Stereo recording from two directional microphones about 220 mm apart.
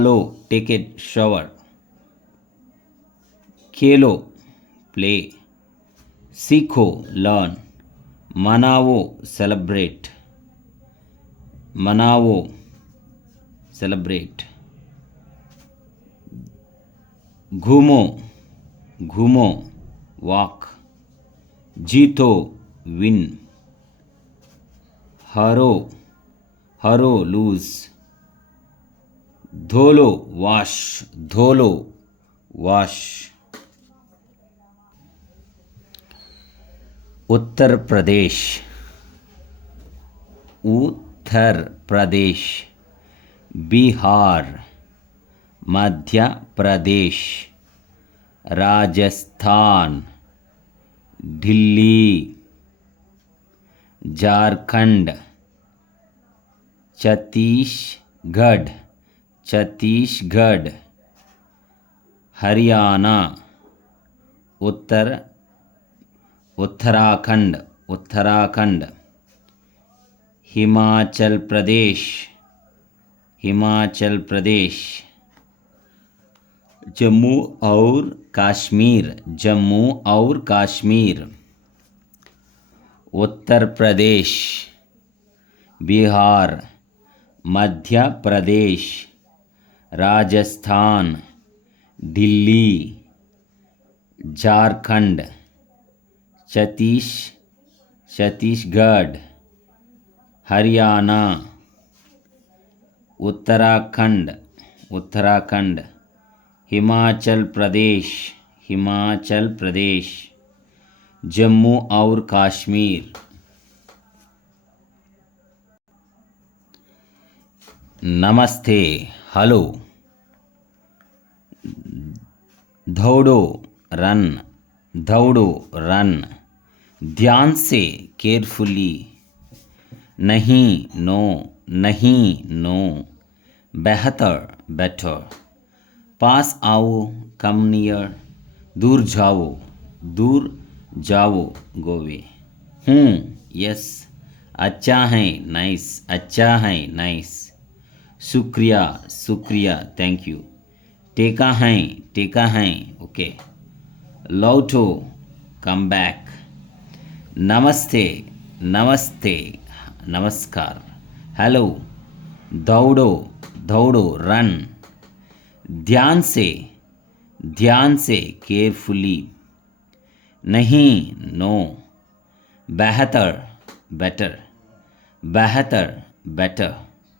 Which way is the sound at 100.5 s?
35° left (ahead or behind).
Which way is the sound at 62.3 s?
40° left (ahead or behind).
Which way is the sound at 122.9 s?
40° left (ahead or behind).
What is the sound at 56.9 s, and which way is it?
Speech, 40° left (ahead or behind).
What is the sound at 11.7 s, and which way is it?
Speech, 40° left (ahead or behind).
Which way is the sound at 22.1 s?
35° left (ahead or behind).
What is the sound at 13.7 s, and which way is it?
Speech, 40° left (ahead or behind).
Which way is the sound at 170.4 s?
40° left (ahead or behind).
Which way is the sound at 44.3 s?
40° left (ahead or behind).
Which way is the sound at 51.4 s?
40° left (ahead or behind).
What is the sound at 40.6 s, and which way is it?
Speech, 40° left (ahead or behind).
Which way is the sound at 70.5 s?
40° left (ahead or behind).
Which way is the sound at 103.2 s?
40° left (ahead or behind).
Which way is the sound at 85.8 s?
35° left (ahead or behind).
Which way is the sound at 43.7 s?
40° left (ahead or behind).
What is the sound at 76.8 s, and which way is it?
Speech, 40° left (ahead or behind).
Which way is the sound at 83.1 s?
40° left (ahead or behind).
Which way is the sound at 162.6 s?
40° left (ahead or behind).